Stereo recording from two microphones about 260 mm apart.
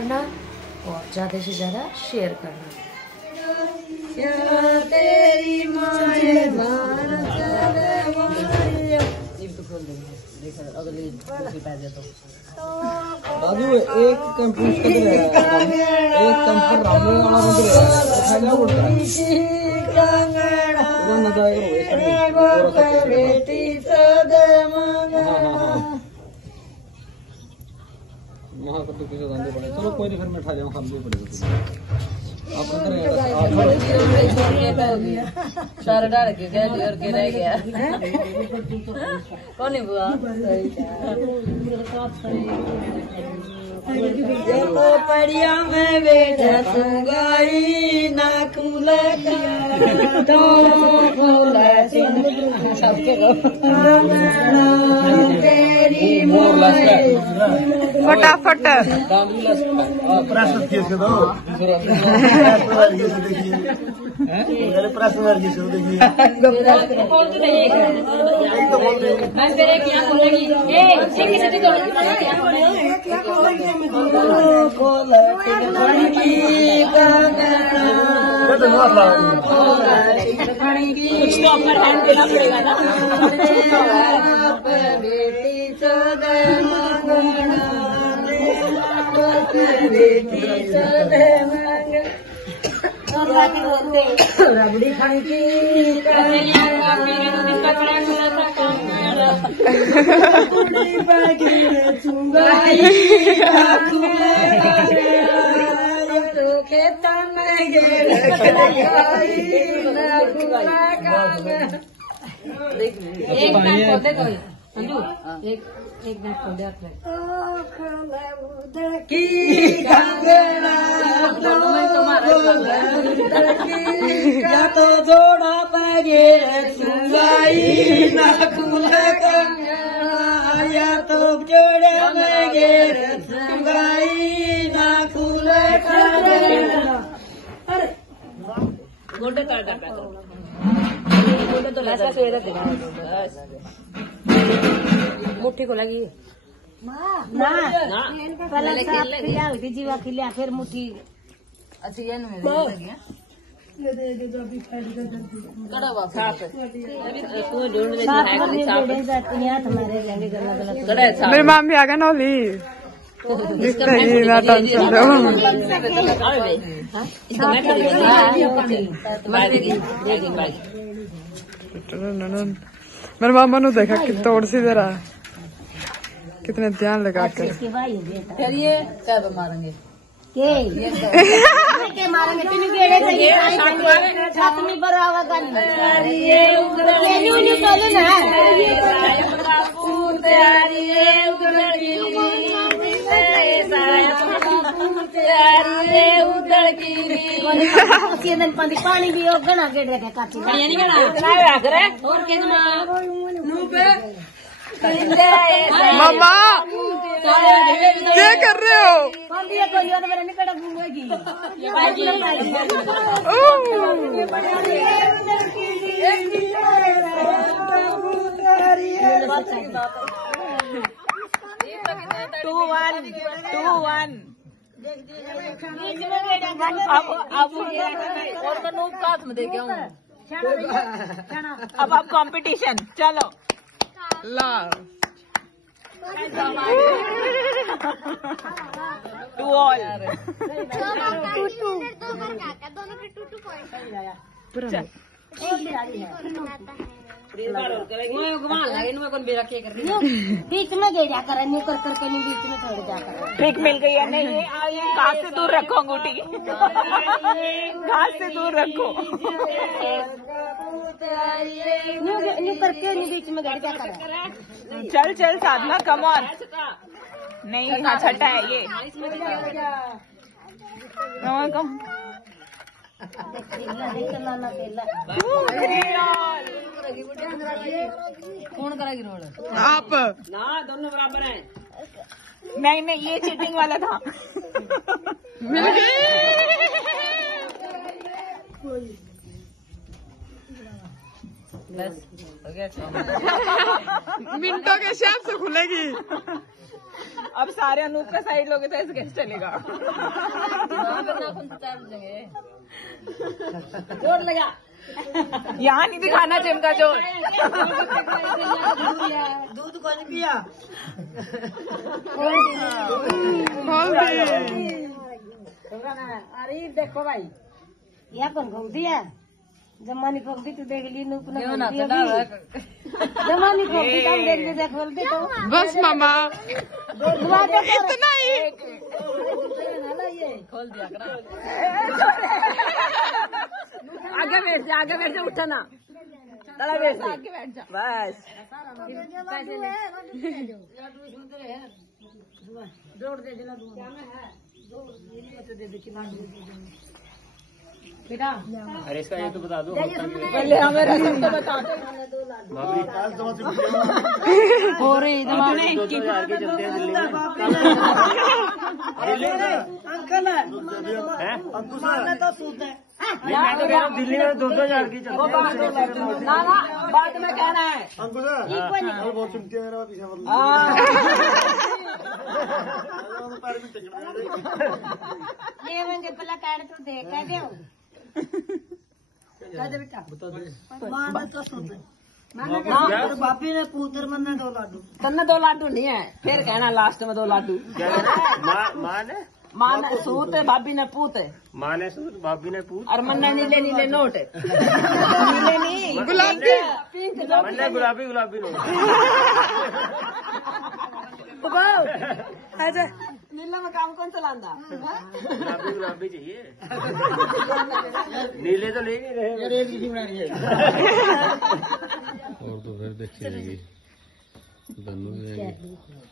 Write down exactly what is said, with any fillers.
करना और ज़्यादा से ज़्यादा शेयर करना। तेरी अगली तो बाबू एक कंप्यूटर एक कंप्यूटर रामले वाला मंदिर है खाना बोलता है वो मजा आएगा बेटी सदमाना महाकटु किसे दांदे पड़े। चलो कोई नहीं, फिर मैं ठा जाऊं, खाली पड़ेगा आप अंदर गया सारा डाल के गया और के रह गया कौन है बुआ जब पड़िया में बैठा संगाई ना खुला तो खुला सबके तेरी फटाफट प्रश्न दो प्रश्न रबड़ी खाने की खेतन एक मिनट पौधे कोई एक एक मिनट पौधे आप की या तो जोड़ा पैगे सुंगाई ना खुले या तो जोड़े पैगे सुंगाई ना खुले गोटे काट काट गोटे तो लासा से रहते मुट्ठी को लगी ना पहले खिला जीवा खिला फिर मुट्ठी अच्छी है ना ये दे दे जो अभी फाइल कर कड़ा बाप साफ है कोई ढूंढ ले है कोई साफ है जाती है तुम्हारे लेंगे गलत गलत कड़ा है मेरी मां भी आ गया नौली इसका मैं ना टेंशन लो अरे हां इसका मैं कर तुम्हारे की दे दे भाई ननन मेरे मामा ने देखा कि तोड़ सी दे रहा कितने ध्यान लगा कर फिर ये कब मारेंगे के के मारेंगे तीन गेड़े से ये छात में बराबर का नहीं ये उधर ये न्यू न्यू चले ना ये पूत यारी ये उधर की ऐसा यारी ये उधर की के दिन पानी पानी भी ओ घना गेड़े के काटी नहीं घना ना करे और के नु पे मामा क्या कर रहे हो? कौन दिया कोई और मेरे निकट घूमेगी टू वन टू वन अब आप कंपटीशन चलो लास्ट टू ऑल दोनों के टू टू पॉइंट बीच में दे जाकर कर करके नहीं बीच में थोड़ी जाकर ट्रिक मिल गई है नहीं घास से दूर रखो अंगूठी घास से दूर रखो नहीं करके नहीं बीच में गड़ जाकर चल चल साधना कम ऑन नहीं हाँ छठा है ये कौन करेगी रोल आप ना दोनों बराबर हैं नहीं नहीं ये चीटिंग वाला था मिल गई बस हो गया मिनटों के शेप से खुलेगी अब सारे अनूप का साइड लोगे तो ऐसे कैसे चलेगा जोर लगा यहाँ नहीं दिखाना चिमका जोर दूध कौन पिया अरे देखो भाई यहाँ कौन भोग दिया जमानी फोक दी तू देख ली नूप जमानी फोक दी हम देख दे खोल दे तो बस मामा इतना ही खोल दिया आगे बैठ जा आगे बैठ जा उठा ना तला बैठ जा आगे बैठ जा बस जोड़ दे देना बेटा अरे इसका ये तो बता दो पहले हमें रसम तो बता दो हो रही जमाने की आगे चलते हैं दिल्ली में अंकल है अंकुश तो सूत है मैं तो कह रहा हूँ दिल्ली में दो दो हजार की चलते हैं ना ना बाद में कहना है अंकुश बहुत चिमटी है मेरा पीछे ये मुझे पहला कार्ड तो देखा क्या बापी ने पुत्र मन दो लाडू तन्ने दो लाडू नहीं है फिर कहना लास्ट में दो लाडू माँ ने माँ ने सूत है भाभी ने पूत है माँ ने सूत भाभी ने पूत और मन्ना नीले नीले नोट है नीले नहीं गुलाबी मन्ना गुलाबी गुलाबी नोट अच्छा नीला में काम कौन चलांदा गुलाबी गुलाबी चाहिए नीले तो ले नहीं रहे रेल की बनानी है और तो फिर देखिए दोनों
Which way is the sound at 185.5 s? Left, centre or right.
Centre.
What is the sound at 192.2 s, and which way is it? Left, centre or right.
Singing, centre.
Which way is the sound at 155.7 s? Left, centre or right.
Centre.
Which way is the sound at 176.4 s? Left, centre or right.
Centre.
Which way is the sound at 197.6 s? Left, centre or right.
Centre.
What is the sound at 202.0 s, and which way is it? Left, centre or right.
A woman's voice, right.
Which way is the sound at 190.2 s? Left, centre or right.
Centre.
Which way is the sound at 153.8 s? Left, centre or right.
Left.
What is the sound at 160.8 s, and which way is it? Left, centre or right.
Speech, centre.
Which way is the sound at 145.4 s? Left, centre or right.
Centre.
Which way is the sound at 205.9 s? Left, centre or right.
Centre.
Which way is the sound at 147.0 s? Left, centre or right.
Right.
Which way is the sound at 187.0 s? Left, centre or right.
Right.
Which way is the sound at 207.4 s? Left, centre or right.
Centre.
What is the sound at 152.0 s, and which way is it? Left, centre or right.
Speech, centre.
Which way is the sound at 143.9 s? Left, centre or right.
Left.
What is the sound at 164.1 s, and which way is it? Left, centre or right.
A woman's voice, centre.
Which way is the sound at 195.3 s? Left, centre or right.
Centre.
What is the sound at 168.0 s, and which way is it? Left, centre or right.
A man's voice, centre.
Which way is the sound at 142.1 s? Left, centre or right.
Centre.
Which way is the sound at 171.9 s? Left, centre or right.
Centre.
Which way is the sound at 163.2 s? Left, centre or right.
Centre.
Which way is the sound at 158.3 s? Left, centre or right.
Centre.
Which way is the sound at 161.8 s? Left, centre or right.
Centre.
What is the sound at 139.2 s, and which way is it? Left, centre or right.
A woman's voice, left.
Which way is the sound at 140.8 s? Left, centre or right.
Left.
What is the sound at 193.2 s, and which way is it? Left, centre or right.
Music, centre.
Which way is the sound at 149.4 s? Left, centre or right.
Centre.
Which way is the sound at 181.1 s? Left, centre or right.
Centre.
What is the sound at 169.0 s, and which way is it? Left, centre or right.
Speech, centre.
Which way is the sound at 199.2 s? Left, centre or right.
Centre.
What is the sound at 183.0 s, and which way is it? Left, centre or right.
A woman's voice, left.